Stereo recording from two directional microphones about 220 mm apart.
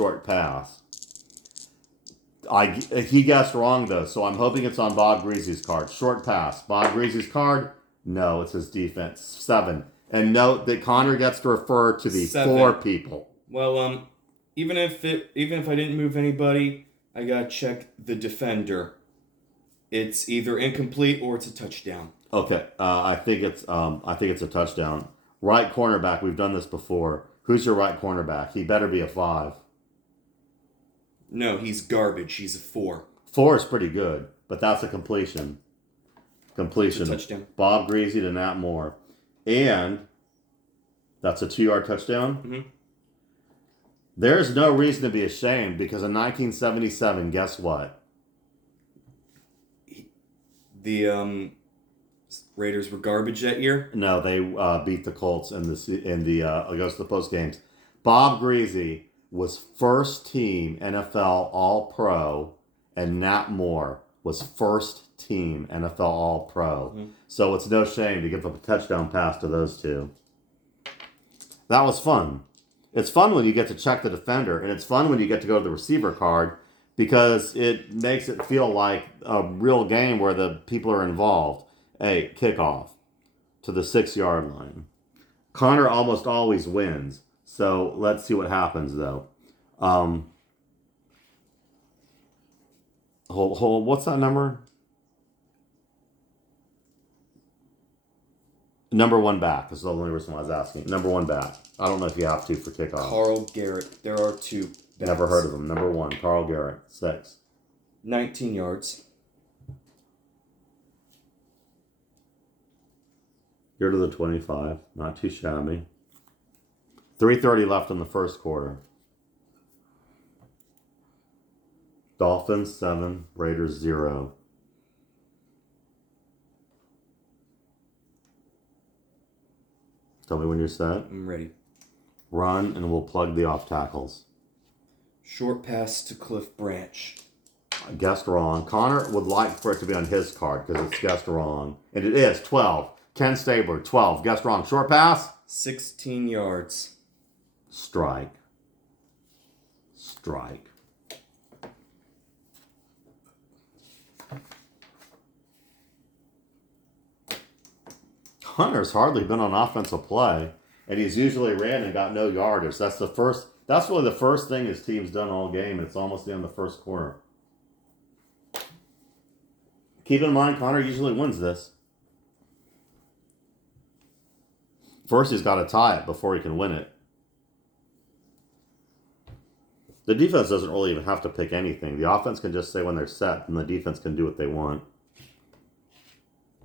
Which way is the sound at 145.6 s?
40° right (ahead or behind).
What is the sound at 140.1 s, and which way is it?
Speech, 15° left (ahead or behind).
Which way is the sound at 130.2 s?
20° left (ahead or behind).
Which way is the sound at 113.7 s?
15° left (ahead or behind).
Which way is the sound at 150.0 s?
15° left (ahead or behind).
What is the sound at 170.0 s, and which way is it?
Speech, 25° left (ahead or behind).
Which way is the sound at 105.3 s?
15° left (ahead or behind).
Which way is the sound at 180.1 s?
20° left (ahead or behind).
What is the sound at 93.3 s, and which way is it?
Speech, 25° left (ahead or behind).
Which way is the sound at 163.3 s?
25° left (ahead or behind).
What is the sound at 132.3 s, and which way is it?
Speech, 15° left (ahead or behind).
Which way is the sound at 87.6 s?
15° left (ahead or behind).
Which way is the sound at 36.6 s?
20° left (ahead or behind).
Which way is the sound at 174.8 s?
20° left (ahead or behind).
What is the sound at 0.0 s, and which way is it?
Speech, 25° left (ahead or behind).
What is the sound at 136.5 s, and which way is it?
Speech, 35° right (ahead or behind).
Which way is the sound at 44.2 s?
20° left (ahead or behind).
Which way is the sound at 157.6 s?
35° left (ahead or behind).